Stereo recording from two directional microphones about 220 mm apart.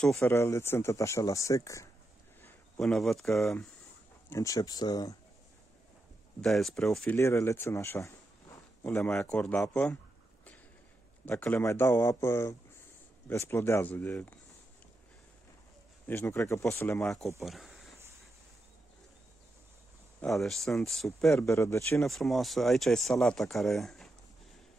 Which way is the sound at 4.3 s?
15° left (ahead or behind).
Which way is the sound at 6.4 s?
Centre (ahead or behind).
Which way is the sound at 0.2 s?
10° left (ahead or behind).